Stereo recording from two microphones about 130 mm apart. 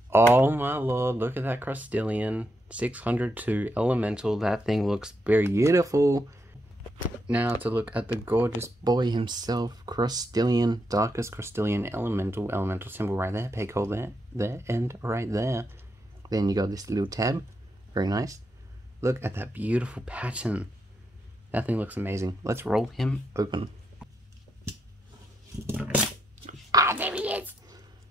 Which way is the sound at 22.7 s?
Centre (ahead or behind).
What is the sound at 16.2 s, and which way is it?
Speech, 30° right (ahead or behind).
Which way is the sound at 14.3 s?
20° right (ahead or behind).